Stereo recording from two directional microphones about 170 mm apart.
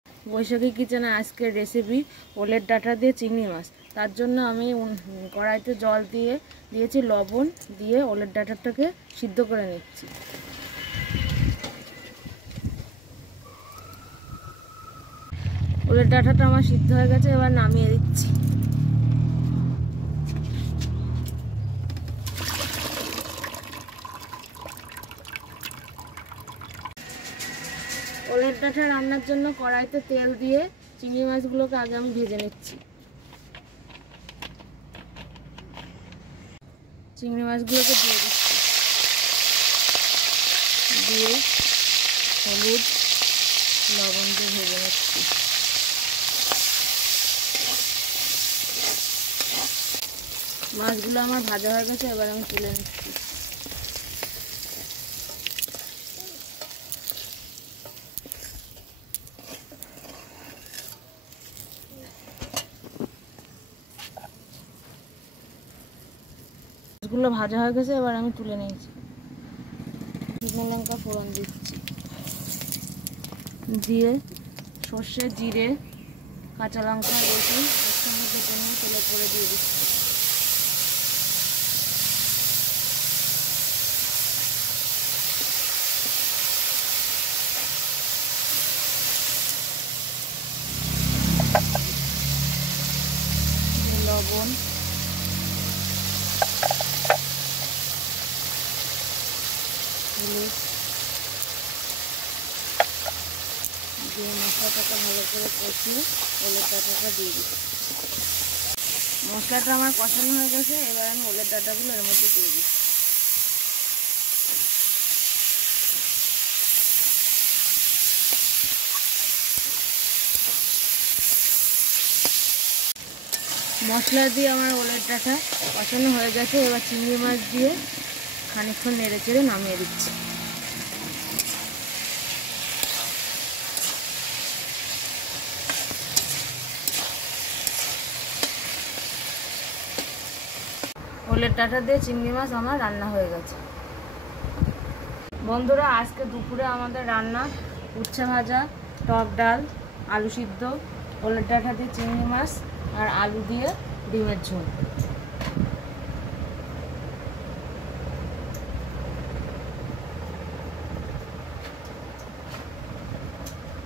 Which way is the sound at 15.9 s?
90° right.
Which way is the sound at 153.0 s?
30° left (ahead or behind).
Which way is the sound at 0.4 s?
90° right.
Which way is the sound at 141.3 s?
5° left (ahead or behind).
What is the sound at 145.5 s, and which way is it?
Speech, 10° right (ahead or behind).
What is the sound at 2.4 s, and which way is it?
Speech, 75° right (ahead or behind).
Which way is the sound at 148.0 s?
20° right (ahead or behind).